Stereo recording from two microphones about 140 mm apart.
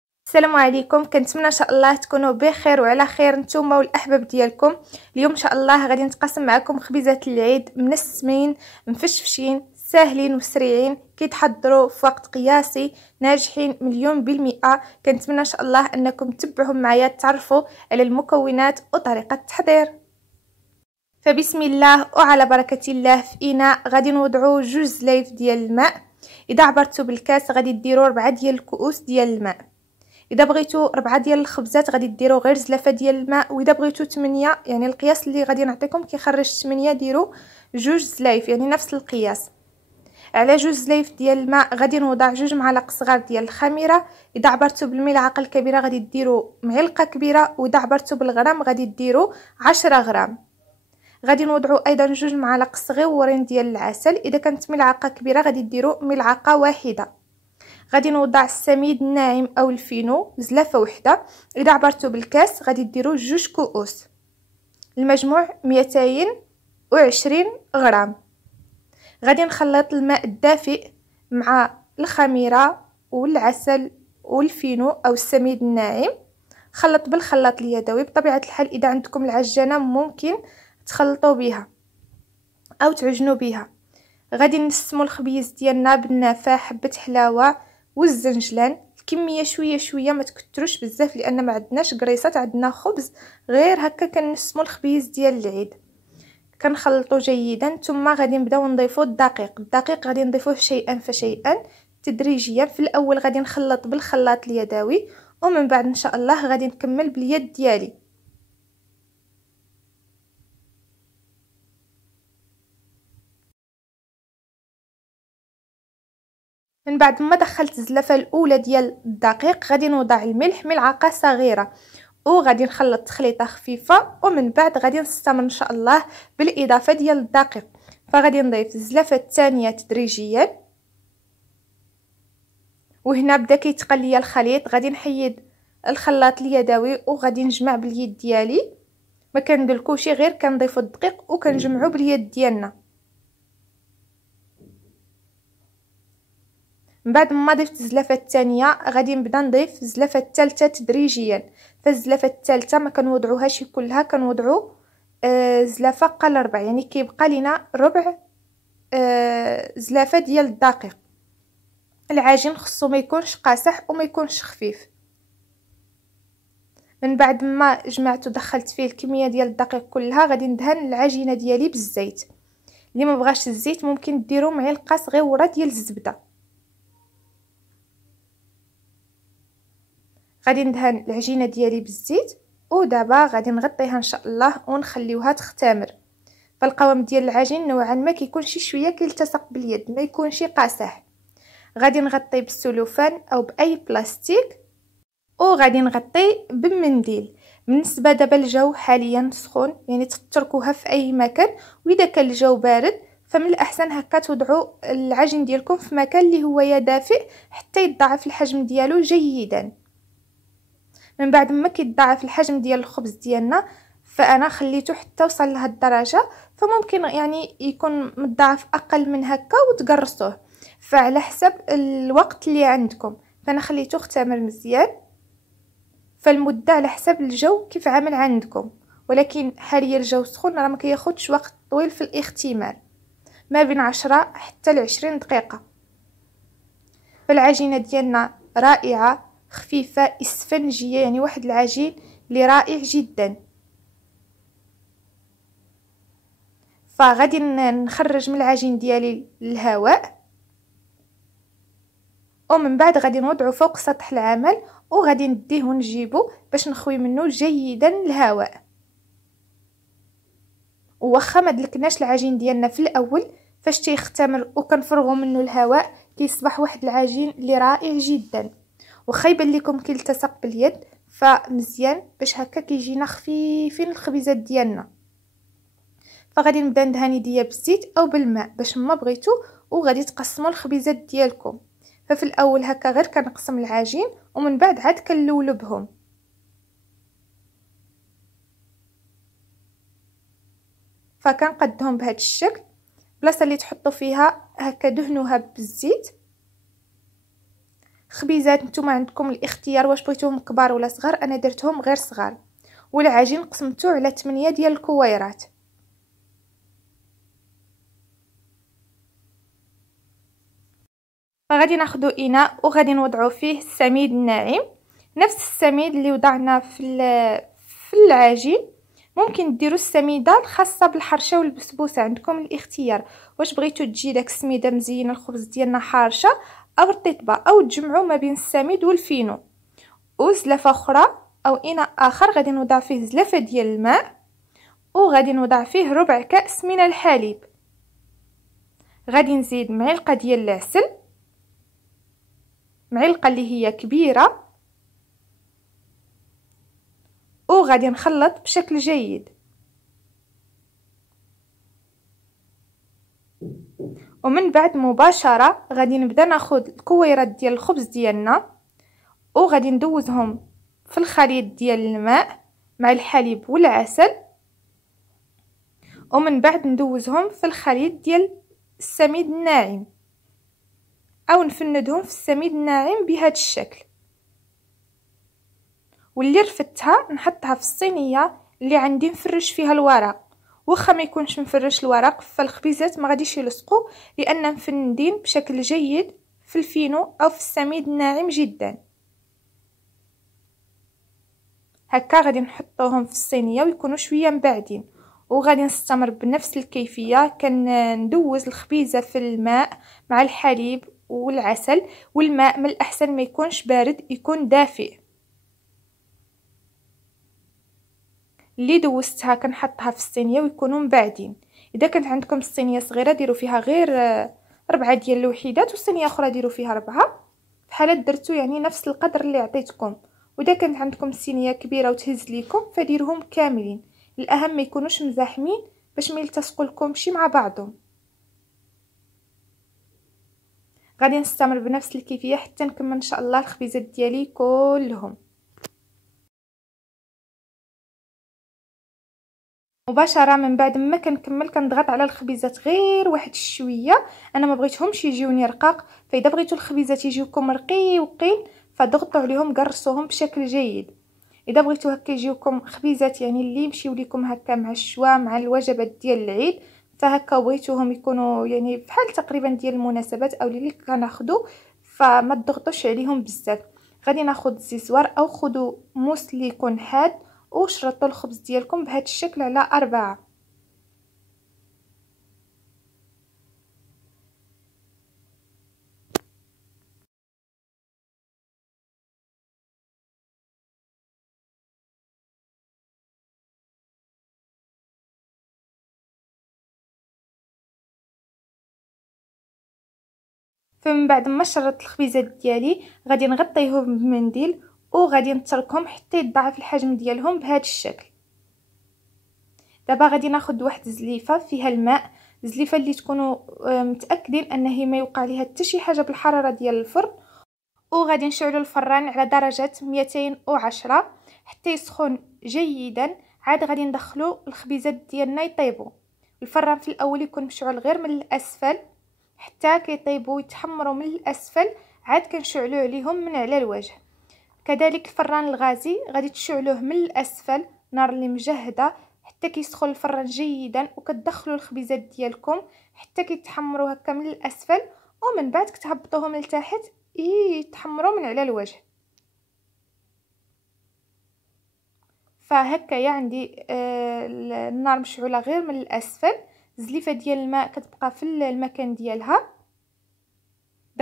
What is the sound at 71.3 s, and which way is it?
Speech, 5° left (ahead or behind).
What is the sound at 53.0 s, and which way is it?
A woman's voice, 15° right (ahead or behind).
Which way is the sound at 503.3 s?
15° left (ahead or behind).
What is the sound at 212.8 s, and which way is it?
A woman's voice, 5° left (ahead or behind).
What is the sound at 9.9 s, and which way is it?
Speech, 10° right (ahead or behind).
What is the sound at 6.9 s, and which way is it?
Speech, 10° right (ahead or behind).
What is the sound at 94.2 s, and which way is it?
Speech, 10° left (ahead or behind).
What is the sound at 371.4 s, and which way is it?
A woman's voice, 10° left (ahead or behind).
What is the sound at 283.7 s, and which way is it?
A woman's voice, 20° right (ahead or behind).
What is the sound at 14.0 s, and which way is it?
Speech, 10° left (ahead or behind).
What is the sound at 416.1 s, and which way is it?
A woman's voice, 15° left (ahead or behind).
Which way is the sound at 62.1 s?
15° right (ahead or behind).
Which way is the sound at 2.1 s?
10° right (ahead or behind).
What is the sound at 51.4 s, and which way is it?
Speech, 5° left (ahead or behind).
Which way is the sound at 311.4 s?
Centre (ahead or behind).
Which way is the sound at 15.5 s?
15° right (ahead or behind).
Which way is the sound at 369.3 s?
5° left (ahead or behind).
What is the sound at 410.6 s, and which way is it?
Speech, 15° left (ahead or behind).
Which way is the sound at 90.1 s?
10° left (ahead or behind).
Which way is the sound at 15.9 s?
10° left (ahead or behind).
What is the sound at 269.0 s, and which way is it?
A woman's voice, 15° right (ahead or behind).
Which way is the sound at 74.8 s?
5° left (ahead or behind).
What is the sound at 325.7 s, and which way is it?
Speech, 10° right (ahead or behind).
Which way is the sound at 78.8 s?
10° left (ahead or behind).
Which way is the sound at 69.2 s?
15° right (ahead or behind).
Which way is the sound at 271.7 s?
15° right (ahead or behind).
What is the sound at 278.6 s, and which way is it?
Speech, 10° left (ahead or behind).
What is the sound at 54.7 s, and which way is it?
A woman's voice, 15° right (ahead or behind).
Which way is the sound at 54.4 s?
5° left (ahead or behind).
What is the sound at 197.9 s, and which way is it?
A woman's voice, 15° right (ahead or behind).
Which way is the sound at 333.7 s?
Centre (ahead or behind).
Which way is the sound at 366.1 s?
5° left (ahead or behind).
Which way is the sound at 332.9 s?
10° right (ahead or behind).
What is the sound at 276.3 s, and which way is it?
A woman's voice, 15° right (ahead or behind).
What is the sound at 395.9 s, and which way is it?
A woman's voice, centre (ahead or behind).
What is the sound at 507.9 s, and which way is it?
A woman's voice, 5° left (ahead or behind).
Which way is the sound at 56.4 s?
5° left (ahead or behind).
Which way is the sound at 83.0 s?
10° right (ahead or behind).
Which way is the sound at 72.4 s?
20° right (ahead or behind).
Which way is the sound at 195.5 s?
15° right (ahead or behind).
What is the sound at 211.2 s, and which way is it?
A woman's voice, 10° right (ahead or behind).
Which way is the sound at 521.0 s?
Centre (ahead or behind).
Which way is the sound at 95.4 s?
20° right (ahead or behind).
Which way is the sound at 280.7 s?
20° right (ahead or behind).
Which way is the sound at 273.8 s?
10° left (ahead or behind).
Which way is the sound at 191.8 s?
15° right (ahead or behind).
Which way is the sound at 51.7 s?
15° right (ahead or behind).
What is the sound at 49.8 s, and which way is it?
A woman's voice, 15° right (ahead or behind).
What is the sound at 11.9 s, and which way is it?
Speech, 15° left (ahead or behind).